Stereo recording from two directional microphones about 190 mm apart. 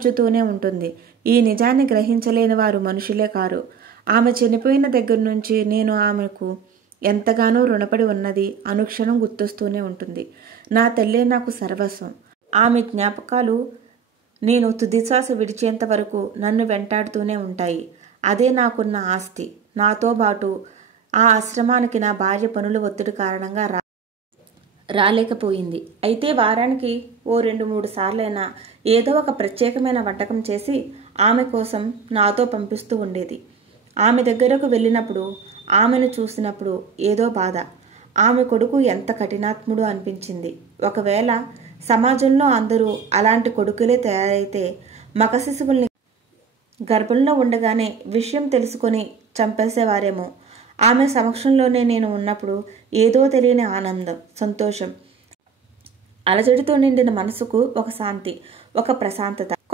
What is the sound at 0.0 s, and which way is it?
A woman's voice, 50° right (ahead or behind).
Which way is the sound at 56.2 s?
30° right (ahead or behind).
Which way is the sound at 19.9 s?
35° right (ahead or behind).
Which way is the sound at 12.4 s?
35° right (ahead or behind).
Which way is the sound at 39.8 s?
35° right (ahead or behind).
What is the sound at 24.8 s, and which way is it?
A woman's voice, 25° right (ahead or behind).